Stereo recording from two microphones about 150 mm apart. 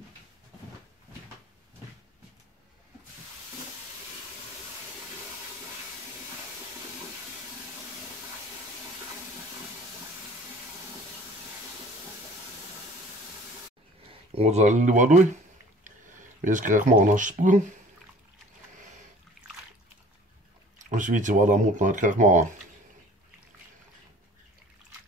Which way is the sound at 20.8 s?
60° right (ahead or behind).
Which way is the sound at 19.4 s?
Centre (ahead or behind).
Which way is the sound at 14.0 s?
40° right (ahead or behind).